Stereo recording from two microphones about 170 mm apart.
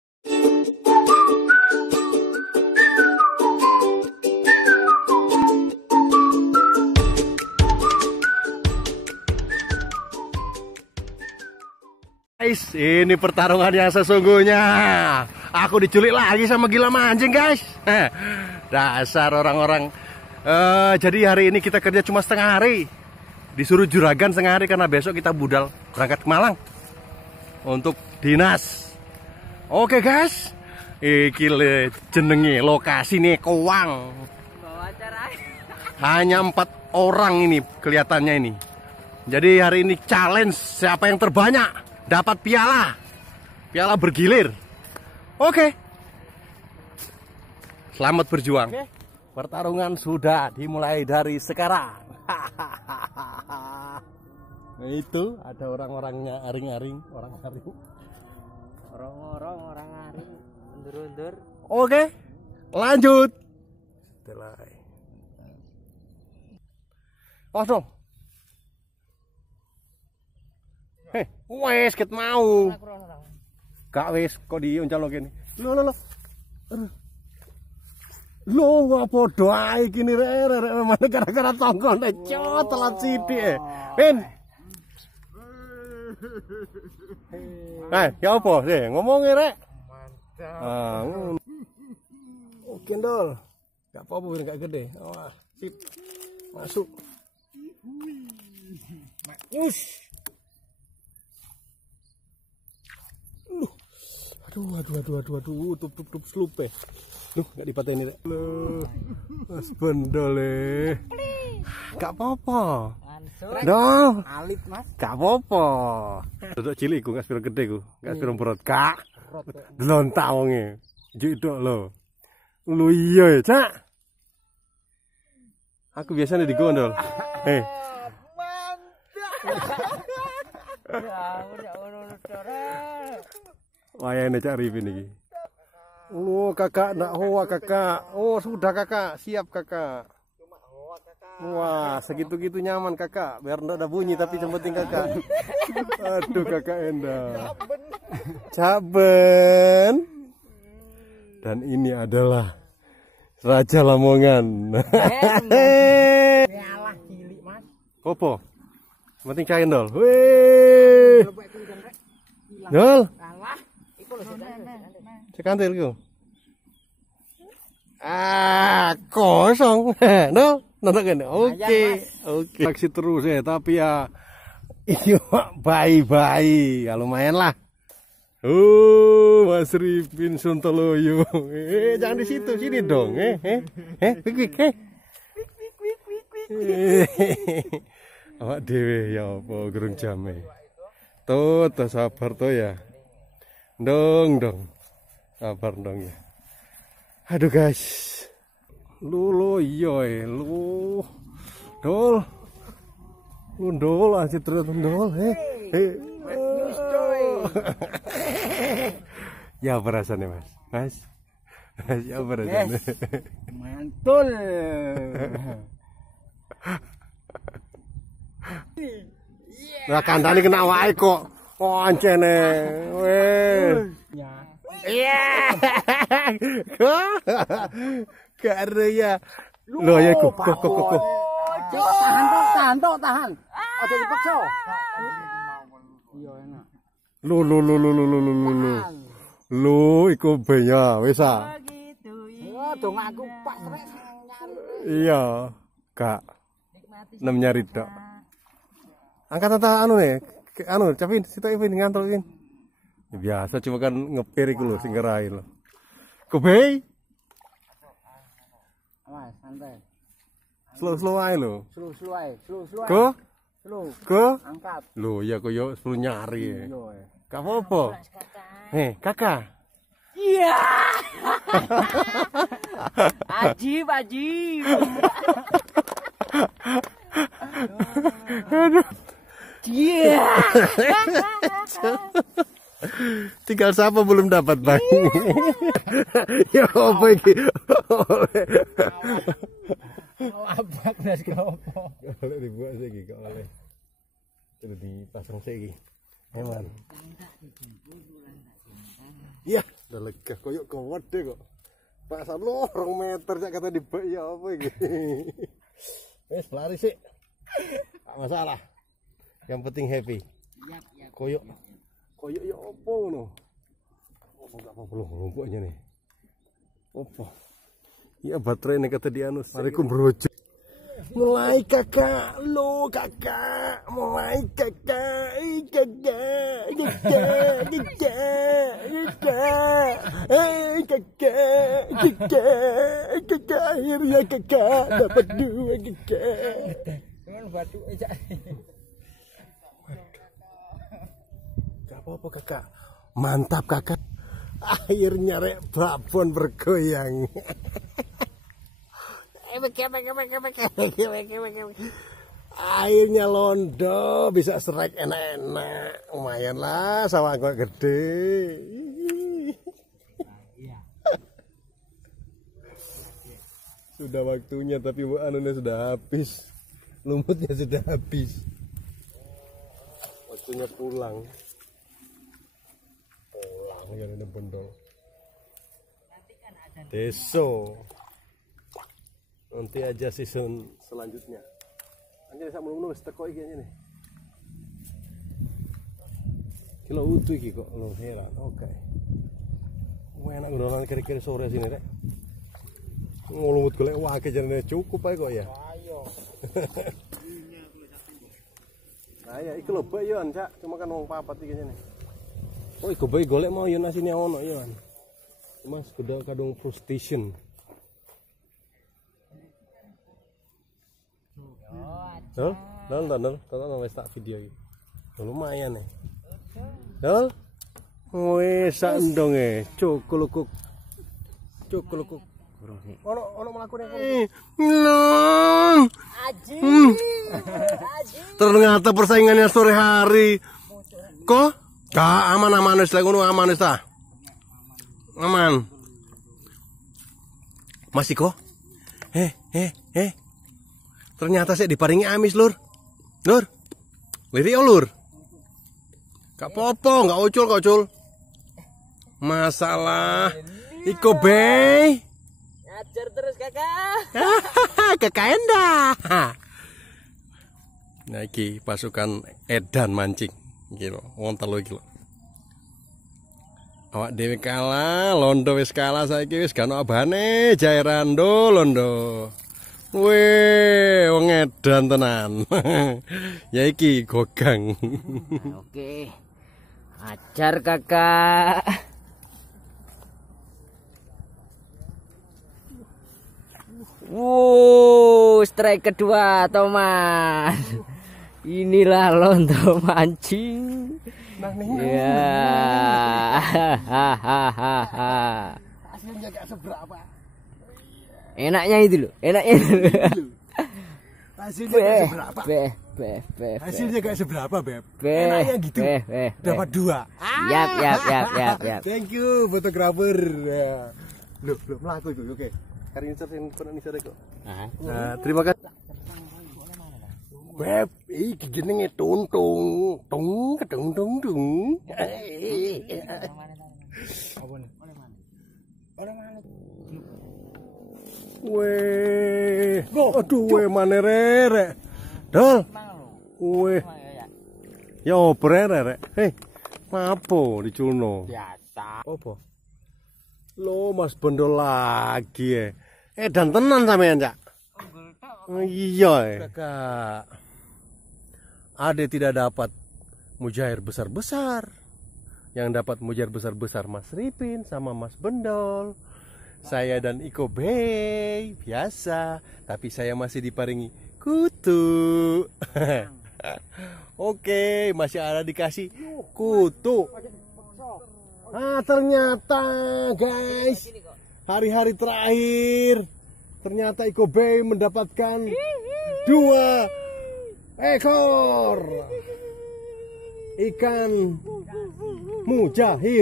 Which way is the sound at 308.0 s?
50° left (ahead or behind).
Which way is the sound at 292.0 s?
50° left (ahead or behind).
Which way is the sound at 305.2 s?
45° left (ahead or behind).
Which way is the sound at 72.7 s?
20° left (ahead or behind).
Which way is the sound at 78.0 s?
50° left (ahead or behind).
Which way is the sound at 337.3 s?
60° right (ahead or behind).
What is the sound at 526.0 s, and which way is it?
Speech, 60° right (ahead or behind).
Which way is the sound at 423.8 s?
Centre (ahead or behind).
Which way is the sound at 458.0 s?
Centre (ahead or behind).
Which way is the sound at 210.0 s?
5° right (ahead or behind).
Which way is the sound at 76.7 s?
25° left (ahead or behind).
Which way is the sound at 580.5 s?
55° left (ahead or behind).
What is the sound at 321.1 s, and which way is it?
Speech, 30° left (ahead or behind).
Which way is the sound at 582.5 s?
50° left (ahead or behind).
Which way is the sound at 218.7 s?
55° right (ahead or behind).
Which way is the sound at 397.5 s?
65° right (ahead or behind).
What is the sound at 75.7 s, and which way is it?
A man's voice, 20° left (ahead or behind).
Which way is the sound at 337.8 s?
55° right (ahead or behind).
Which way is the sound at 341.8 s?
45° left (ahead or behind).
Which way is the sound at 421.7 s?
35° left (ahead or behind).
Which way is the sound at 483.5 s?
10° right (ahead or behind).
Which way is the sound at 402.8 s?
35° left (ahead or behind).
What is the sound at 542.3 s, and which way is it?
Speech, centre (ahead or behind).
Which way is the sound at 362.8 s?
20° right (ahead or behind).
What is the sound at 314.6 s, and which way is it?
Speech, 10° left (ahead or behind).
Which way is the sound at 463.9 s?
Centre (ahead or behind).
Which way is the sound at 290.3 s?
65° right (ahead or behind).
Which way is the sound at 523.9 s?
50° left (ahead or behind).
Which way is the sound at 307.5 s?
60° right (ahead or behind).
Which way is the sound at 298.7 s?
35° left (ahead or behind).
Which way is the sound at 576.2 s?
55° left (ahead or behind).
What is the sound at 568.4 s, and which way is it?
Speech, 10° left (ahead or behind).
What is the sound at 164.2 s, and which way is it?
Speech, 10° left (ahead or behind).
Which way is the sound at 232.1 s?
10° right (ahead or behind).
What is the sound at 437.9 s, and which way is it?
Speech, 5° right (ahead or behind).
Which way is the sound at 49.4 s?
10° left (ahead or behind).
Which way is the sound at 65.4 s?
55° left (ahead or behind).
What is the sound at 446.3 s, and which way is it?
Speech, centre (ahead or behind).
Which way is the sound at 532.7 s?
20° left (ahead or behind).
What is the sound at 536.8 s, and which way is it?
Speech, 10° right (ahead or behind).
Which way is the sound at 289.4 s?
40° left (ahead or behind).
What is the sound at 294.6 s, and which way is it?
Speech, 55° left (ahead or behind).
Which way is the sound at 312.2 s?
10° left (ahead or behind).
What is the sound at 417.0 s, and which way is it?
Typing, 30° left (ahead or behind).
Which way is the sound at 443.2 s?
Centre (ahead or behind).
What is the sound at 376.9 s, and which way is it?
Speech, 55° left (ahead or behind).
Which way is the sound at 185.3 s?
10° left (ahead or behind).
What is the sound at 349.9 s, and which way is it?
Speech, 25° left (ahead or behind).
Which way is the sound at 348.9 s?
30° left (ahead or behind).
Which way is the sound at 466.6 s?
5° right (ahead or behind).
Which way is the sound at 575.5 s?
10° left (ahead or behind).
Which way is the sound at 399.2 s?
15° right (ahead or behind).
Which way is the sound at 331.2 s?
35° left (ahead or behind).